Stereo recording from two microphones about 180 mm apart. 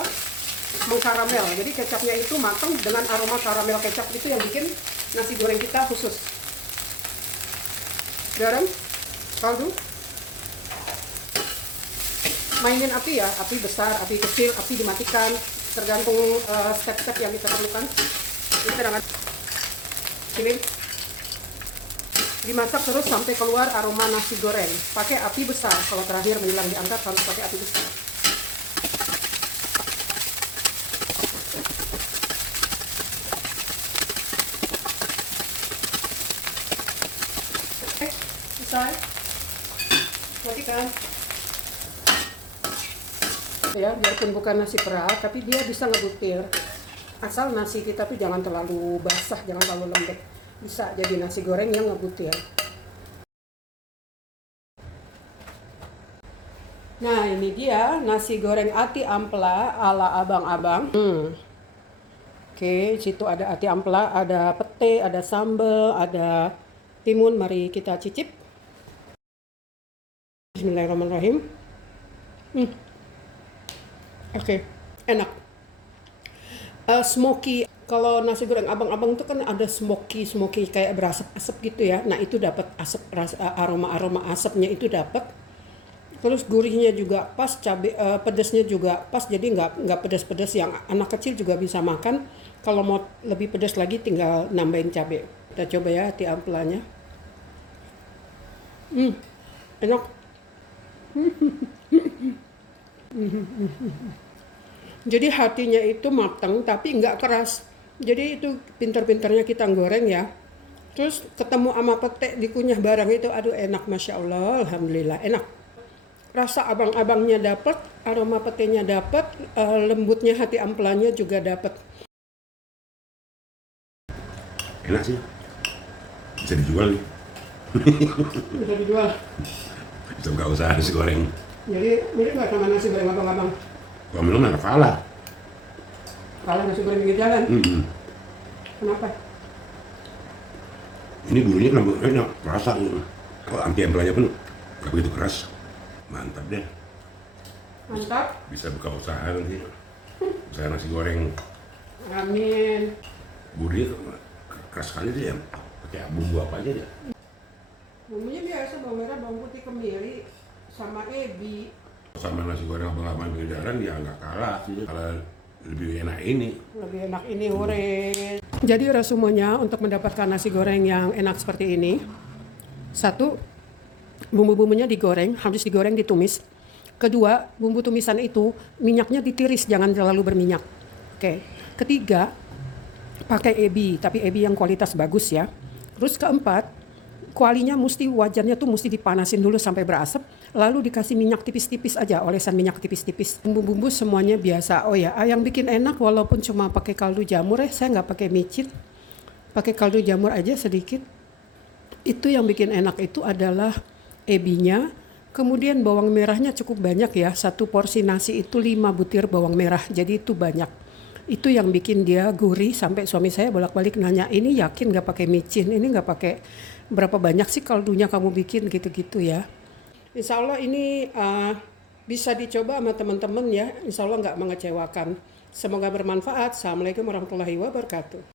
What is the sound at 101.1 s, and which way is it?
A woman's voice, 40° left (ahead or behind).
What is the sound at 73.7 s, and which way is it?
Finger snapping, 15° left (ahead or behind).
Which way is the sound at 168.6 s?
50° left (ahead or behind).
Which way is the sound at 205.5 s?
45° left (ahead or behind).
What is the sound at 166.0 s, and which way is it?
Speech, centre (ahead or behind).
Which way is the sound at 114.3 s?
45° left (ahead or behind).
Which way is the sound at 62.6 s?
30° left (ahead or behind).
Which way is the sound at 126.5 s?
Centre (ahead or behind).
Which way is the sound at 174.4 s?
50° left (ahead or behind).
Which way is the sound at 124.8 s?
Centre (ahead or behind).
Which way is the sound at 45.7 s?
25° left (ahead or behind).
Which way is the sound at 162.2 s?
10° left (ahead or behind).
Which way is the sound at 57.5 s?
30° left (ahead or behind).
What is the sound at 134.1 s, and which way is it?
Speech, centre (ahead or behind).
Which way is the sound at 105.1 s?
40° left (ahead or behind).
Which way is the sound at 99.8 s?
40° left (ahead or behind).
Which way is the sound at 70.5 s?
35° left (ahead or behind).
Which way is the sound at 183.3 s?
50° left (ahead or behind).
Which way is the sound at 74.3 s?
35° left (ahead or behind).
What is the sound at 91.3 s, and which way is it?
A woman's voice, 35° left (ahead or behind).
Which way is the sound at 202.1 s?
50° left (ahead or behind).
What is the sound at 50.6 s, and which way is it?
Speech, 20° left (ahead or behind).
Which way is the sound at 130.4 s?
Centre (ahead or behind).